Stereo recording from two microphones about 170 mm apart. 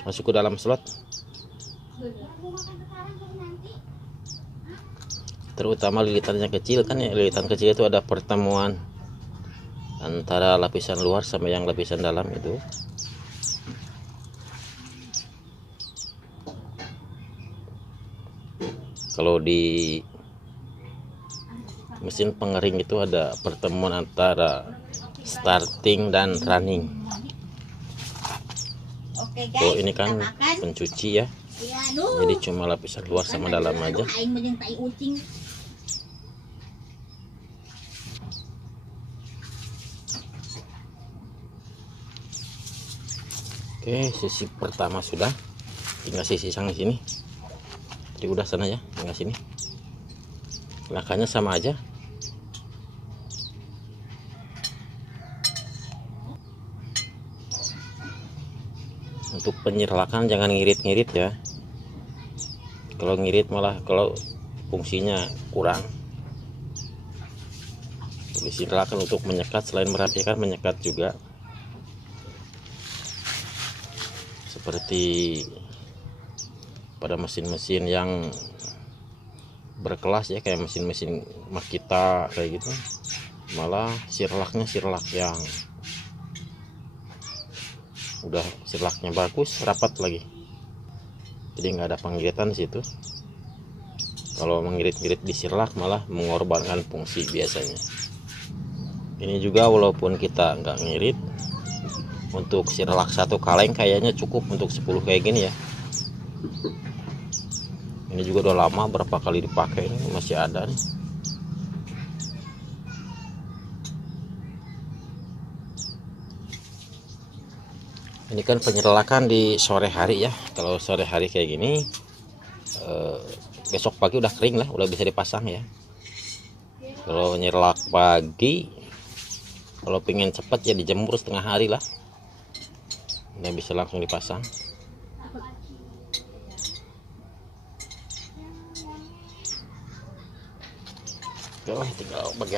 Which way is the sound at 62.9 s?
5° left (ahead or behind).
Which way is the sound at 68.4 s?
5° left (ahead or behind).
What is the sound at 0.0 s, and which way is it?
Speech, centre (ahead or behind).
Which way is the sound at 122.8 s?
5° left (ahead or behind).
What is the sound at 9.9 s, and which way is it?
Speech, centre (ahead or behind).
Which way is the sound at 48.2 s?
5° right (ahead or behind).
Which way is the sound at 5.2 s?
Centre (ahead or behind).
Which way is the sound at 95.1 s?
5° right (ahead or behind).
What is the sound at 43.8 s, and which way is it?
Speech, 10° right (ahead or behind).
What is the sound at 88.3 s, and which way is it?
Speech, 15° left (ahead or behind).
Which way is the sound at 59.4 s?
10° left (ahead or behind).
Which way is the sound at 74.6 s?
5° left (ahead or behind).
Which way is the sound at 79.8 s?
5° left (ahead or behind).